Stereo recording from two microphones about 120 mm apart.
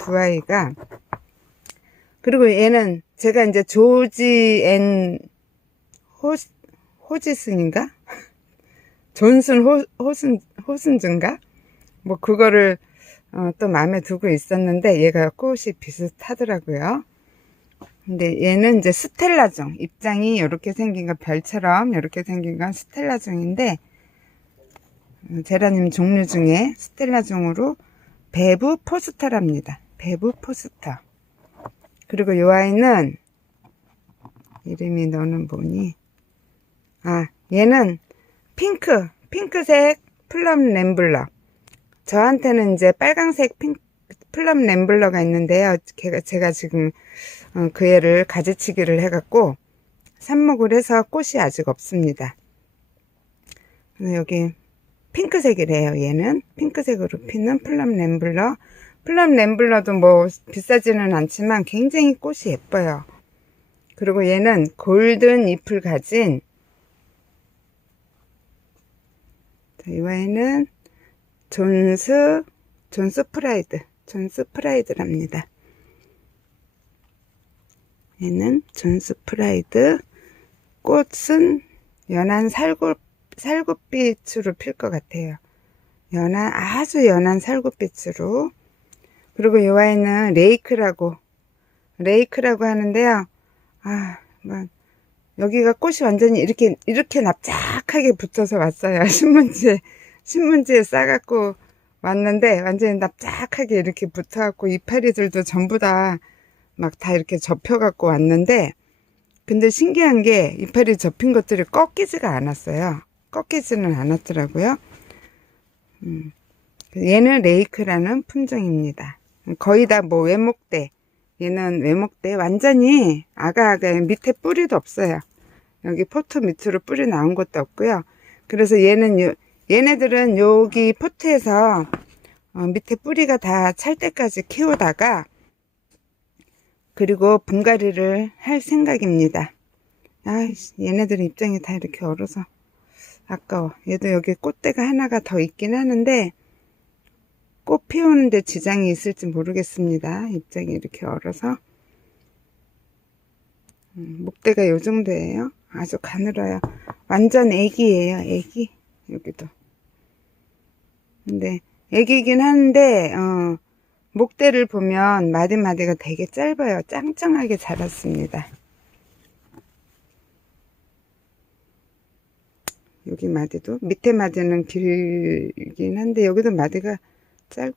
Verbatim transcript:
두 아이가. 그리고 얘는 제가 이제 조지 앤 호, 호지슨인가? 존슨 호, 호슨, 호슨즈인가? 뭐 그거를 어, 또 마음에 두고 있었는데 얘가 꽃이 비슷하더라고요. 근데 얘는 이제 스텔라종, 입장이 이렇게 생긴 건 별처럼 이렇게 생긴 건 스텔라종인데, 제라늄 종류 중에 스텔라종으로 베브 포스터랍니다. 베브 포스터. 그리고 이 아이는 이름이 너는 뭐니? 아, 얘는 핑크, 핑크색 플럼 램블러. 저한테는 이제 빨강색 핑크 플럼 램블러가 있는데요. 제가 지금 그 애를 가지치기를 해갖고 삽목을 해서 꽃이 아직 없습니다. 여기 핑크색이래요. 얘는 핑크색으로 피는 플럼 램블러. 플럼 램블러도 뭐 비싸지는 않지만 굉장히 꽃이 예뻐요. 그리고 얘는 골든 잎을 가진, 이 아이는 존스 존스 프라이드 존스 프라이드랍니다. 얘는 존스 프라이드. 꽃은 연한 살구, 살구빛으로 필 것 같아요. 연한, 아주 연한 살구빛으로. 그리고 이 아이는 레이크라고, 레이크라고 하는데요. 아, 뭐, 여기가 꽃이 완전히 이렇게, 이렇게 납작하게 붙어서 왔어요. 신문지에, 신문지에 싸갖고 왔는데, 완전히 납작하게 이렇게 붙어갖고, 이파리들도 전부 다, 막 다 이렇게 접혀갖고 왔는데, 근데 신기한 게, 이파리 접힌 것들이 꺾이지가 않았어요. 꺾이지는 않았더라고요. 음, 얘는 레이크라는 품종입니다. 거의 다 뭐 외목대, 얘는 외목대, 완전히 아가아가, 밑에 뿌리도 없어요. 여기 포트 밑으로 뿌리 나온 것도 없고요. 그래서 얘는 요, 얘네들은 여기 포트에서 어, 밑에 뿌리가 다 찰 때까지 키우다가, 그리고 분갈이를 할 생각입니다. 아, 얘네들 입장이 다 이렇게 얼어서 아까워. 얘도 여기 꽃대가 하나가 더 있긴 하는데 꽃 피우는데 지장이 있을지 모르겠습니다. 입장이 이렇게 얼어서. 음, 목대가 요 정도예요. 아주 가늘어요. 완전 애기예요. 애기. 여기도. 근데 애기긴 한데 어, 목대를 보면 마디마디가 되게 짧아요. 짱짱하게 자랐습니다. 여기 마디도, 밑에 마디는 길긴 한데 여기도 마디가 짧고,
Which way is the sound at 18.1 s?
35° left (ahead or behind).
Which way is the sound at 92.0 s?
Centre (ahead or behind).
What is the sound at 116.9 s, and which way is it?
Speech, 35° left (ahead or behind).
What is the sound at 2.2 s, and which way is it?
Speech, 35° left (ahead or behind).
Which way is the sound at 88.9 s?
35° left (ahead or behind).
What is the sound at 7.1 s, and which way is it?
Speech, 25° left (ahead or behind).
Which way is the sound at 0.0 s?
20° left (ahead or behind).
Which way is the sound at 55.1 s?
15° left (ahead or behind).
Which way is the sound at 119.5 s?
35° left (ahead or behind).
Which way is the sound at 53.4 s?
20° left (ahead or behind).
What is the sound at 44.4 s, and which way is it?
Speech, 30° left (ahead or behind).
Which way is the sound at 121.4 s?
15° left (ahead or behind).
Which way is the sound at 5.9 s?
25° left (ahead or behind).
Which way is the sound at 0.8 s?
Centre (ahead or behind).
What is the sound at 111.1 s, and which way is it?
Speech, 40° left (ahead or behind).